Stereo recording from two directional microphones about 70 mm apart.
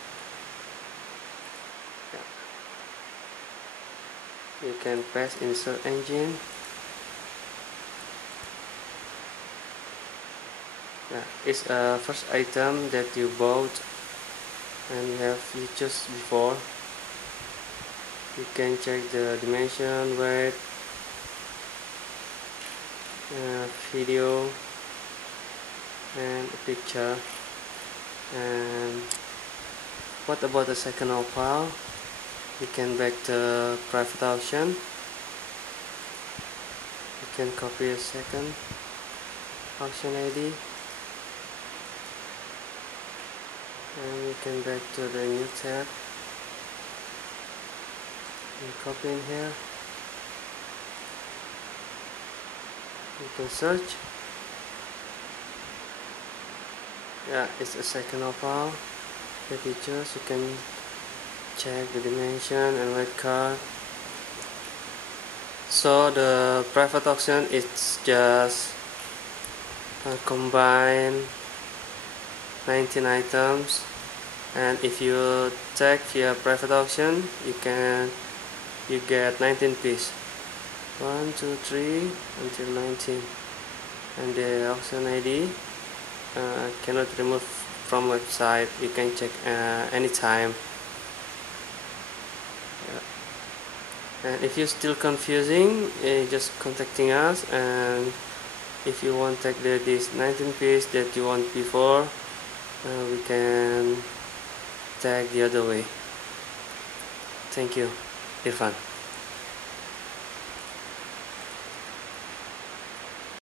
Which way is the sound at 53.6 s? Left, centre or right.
Right.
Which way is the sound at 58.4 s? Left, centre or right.
Right.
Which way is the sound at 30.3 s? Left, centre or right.
Right.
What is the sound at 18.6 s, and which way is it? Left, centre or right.
Speech, right.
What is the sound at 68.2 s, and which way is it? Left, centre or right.
Speech, right.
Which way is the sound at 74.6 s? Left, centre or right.
Right.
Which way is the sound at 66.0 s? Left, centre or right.
Right.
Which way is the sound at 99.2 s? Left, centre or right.
Right.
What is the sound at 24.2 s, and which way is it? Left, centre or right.
Speech, right.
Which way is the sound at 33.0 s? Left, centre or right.
Right.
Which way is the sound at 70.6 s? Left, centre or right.
Right.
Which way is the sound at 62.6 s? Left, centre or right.
Right.